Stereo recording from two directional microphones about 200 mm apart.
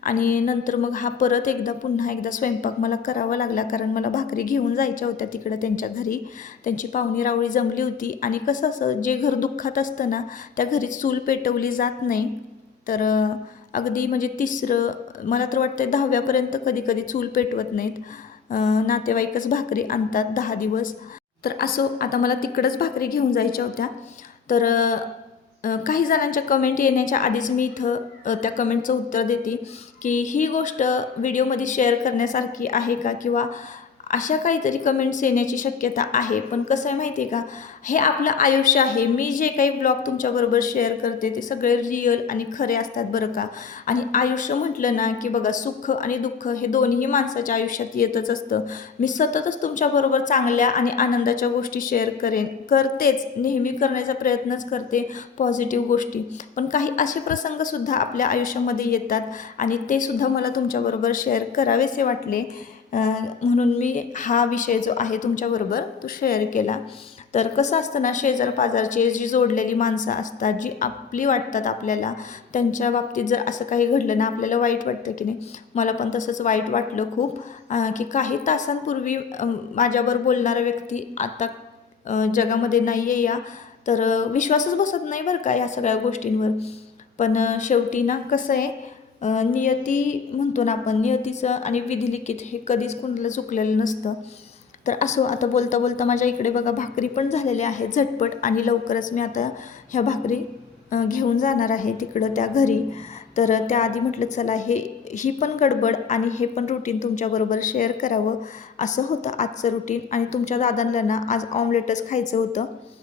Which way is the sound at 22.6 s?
45° left (ahead or behind).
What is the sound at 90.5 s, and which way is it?
A woman's voice, 35° left (ahead or behind).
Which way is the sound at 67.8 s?
40° left (ahead or behind).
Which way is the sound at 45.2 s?
40° left (ahead or behind).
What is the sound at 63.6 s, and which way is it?
A woman's voice, 35° left (ahead or behind).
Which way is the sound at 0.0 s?
40° left (ahead or behind).